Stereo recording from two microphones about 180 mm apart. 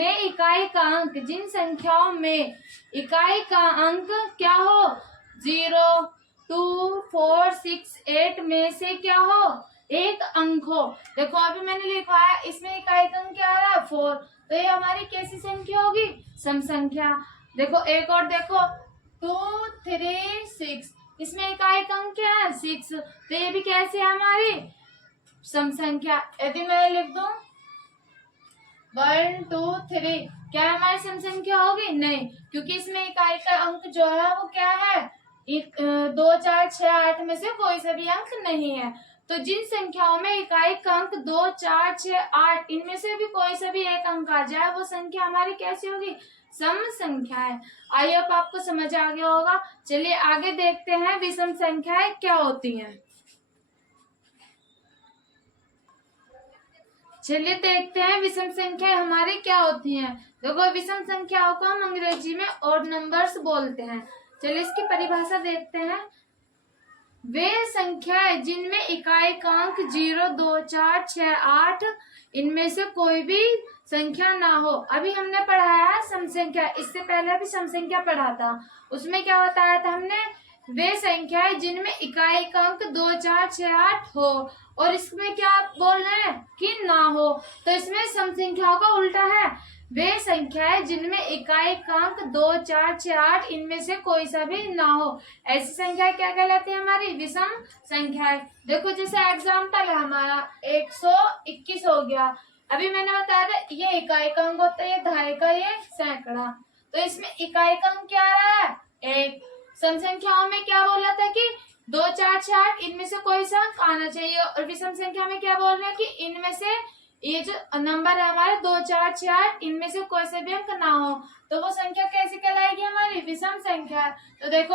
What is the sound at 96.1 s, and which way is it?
Speech, 60° right (ahead or behind).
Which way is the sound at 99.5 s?
25° right (ahead or behind).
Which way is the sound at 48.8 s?
50° right (ahead or behind).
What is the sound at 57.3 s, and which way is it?
Child singing, 65° right (ahead or behind).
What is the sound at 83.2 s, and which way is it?
Speech, 55° right (ahead or behind).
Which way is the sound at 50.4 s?
50° right (ahead or behind).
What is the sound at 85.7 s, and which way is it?
A woman's voice, 50° right (ahead or behind).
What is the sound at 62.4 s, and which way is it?
A woman's voice, 60° right (ahead or behind).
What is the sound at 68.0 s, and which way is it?
A woman's voice, 60° right (ahead or behind).